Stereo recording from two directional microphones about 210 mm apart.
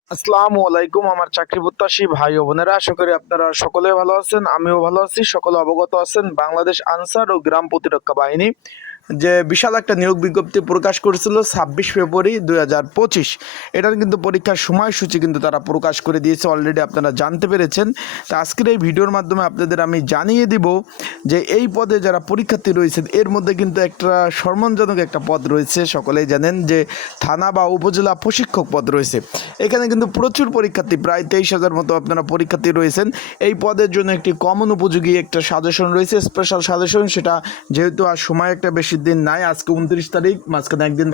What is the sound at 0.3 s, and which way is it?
A man's voice, 35° left (ahead or behind).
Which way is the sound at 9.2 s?
10° left (ahead or behind).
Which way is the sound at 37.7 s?
55° left (ahead or behind).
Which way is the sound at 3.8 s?
55° left (ahead or behind).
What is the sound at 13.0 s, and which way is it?
A man's voice, 50° left (ahead or behind).